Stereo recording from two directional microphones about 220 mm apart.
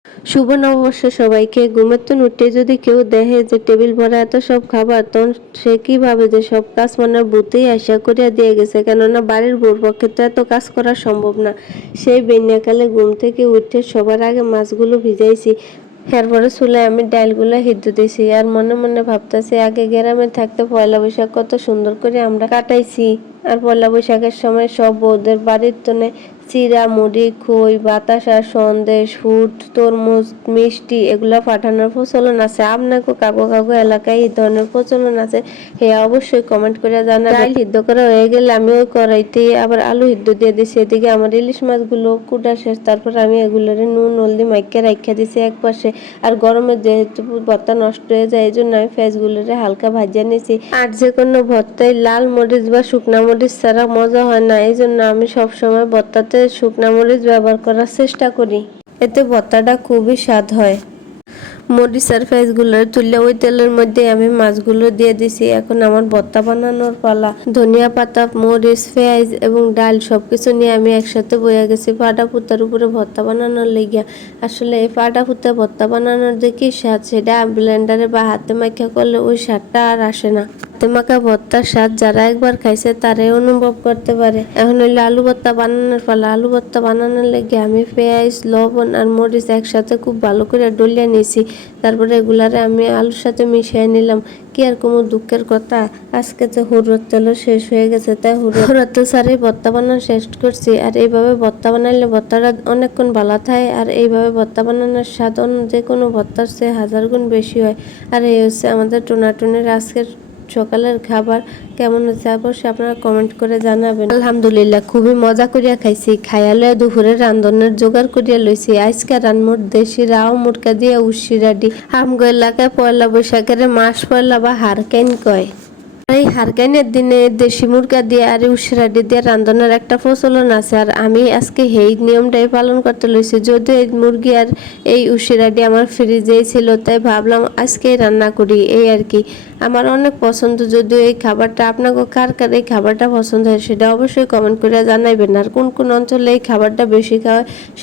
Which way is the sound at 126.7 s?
40° left (ahead or behind).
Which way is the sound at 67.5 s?
35° left (ahead or behind).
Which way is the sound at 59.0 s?
35° left (ahead or behind).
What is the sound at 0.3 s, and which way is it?
Speech, 35° left (ahead or behind).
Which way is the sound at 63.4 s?
40° left (ahead or behind).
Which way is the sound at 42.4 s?
30° left (ahead or behind).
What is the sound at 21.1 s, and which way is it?
Speech, 30° left (ahead or behind).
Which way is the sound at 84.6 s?
40° left (ahead or behind).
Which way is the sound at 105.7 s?
30° left (ahead or behind).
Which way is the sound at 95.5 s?
50° left (ahead or behind).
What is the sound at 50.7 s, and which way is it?
A woman's voice, 45° left (ahead or behind).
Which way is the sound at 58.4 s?
20° left (ahead or behind).